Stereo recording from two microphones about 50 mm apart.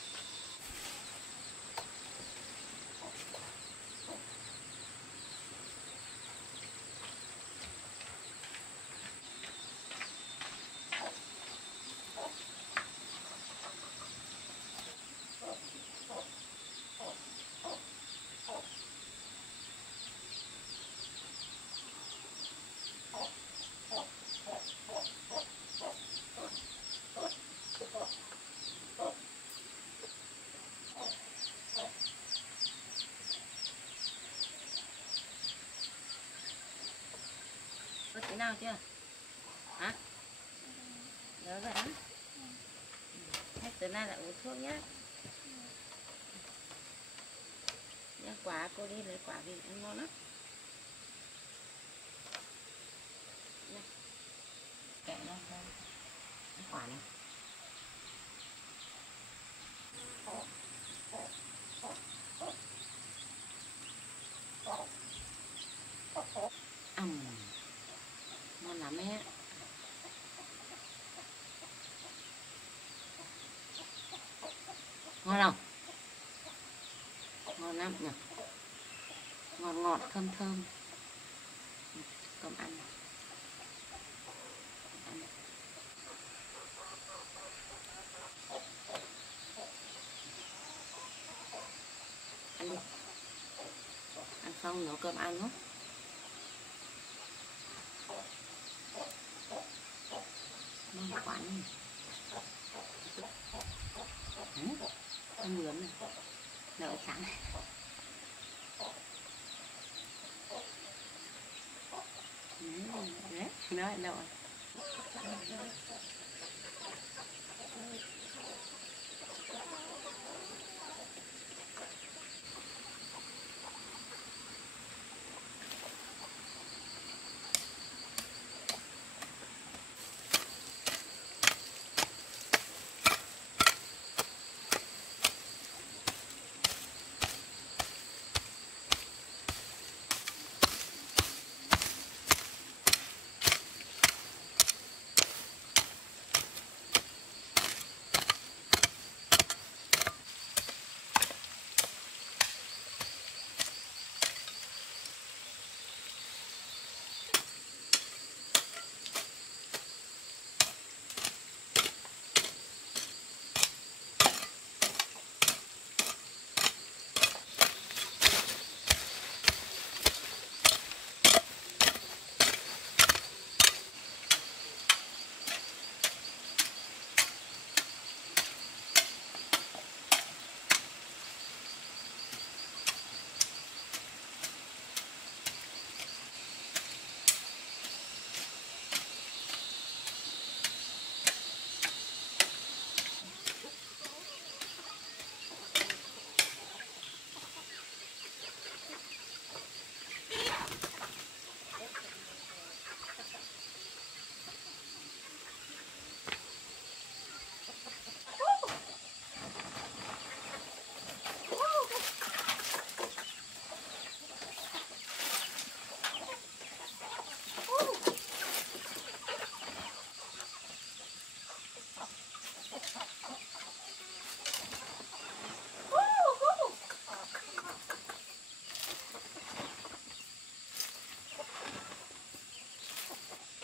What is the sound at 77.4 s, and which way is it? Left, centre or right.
Chicken, centre.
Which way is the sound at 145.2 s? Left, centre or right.
Centre.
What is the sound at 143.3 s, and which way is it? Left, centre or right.
Camera, centre.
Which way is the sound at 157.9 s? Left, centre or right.
Centre.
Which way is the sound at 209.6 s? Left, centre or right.
Centre.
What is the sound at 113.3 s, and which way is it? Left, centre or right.
Speech, centre.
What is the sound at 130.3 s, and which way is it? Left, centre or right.
Vehicle, centre.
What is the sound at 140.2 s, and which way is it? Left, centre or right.
Chop, centre.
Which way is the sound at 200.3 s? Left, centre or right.
Centre.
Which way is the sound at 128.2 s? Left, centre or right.
Centre.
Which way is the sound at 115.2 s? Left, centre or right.
Centre.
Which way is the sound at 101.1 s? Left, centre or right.
Centre.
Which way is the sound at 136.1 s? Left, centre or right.
Centre.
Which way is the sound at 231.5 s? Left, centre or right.
Centre.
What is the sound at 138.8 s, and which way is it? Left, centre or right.
Insect, centre.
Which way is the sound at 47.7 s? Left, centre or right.
Centre.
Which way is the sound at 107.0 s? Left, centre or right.
Centre.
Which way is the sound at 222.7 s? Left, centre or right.
Centre.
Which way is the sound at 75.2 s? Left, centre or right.
Centre.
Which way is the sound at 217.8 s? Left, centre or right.
Centre.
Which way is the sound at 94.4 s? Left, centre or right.
Centre.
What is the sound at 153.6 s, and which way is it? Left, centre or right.
Chop, centre.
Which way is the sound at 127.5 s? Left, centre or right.
Centre.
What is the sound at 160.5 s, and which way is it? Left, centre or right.
Chop, centre.